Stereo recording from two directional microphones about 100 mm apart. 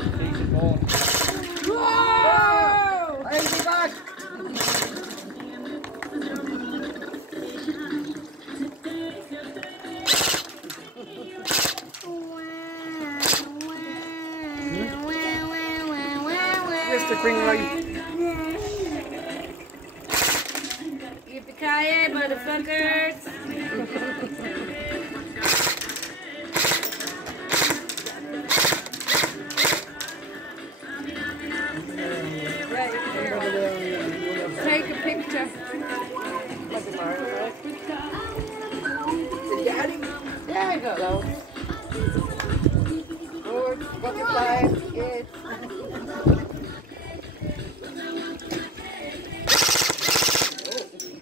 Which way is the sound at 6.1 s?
Centre (ahead or behind).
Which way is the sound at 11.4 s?
10° right (ahead or behind).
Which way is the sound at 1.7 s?
55° left (ahead or behind).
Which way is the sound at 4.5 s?
25° right (ahead or behind).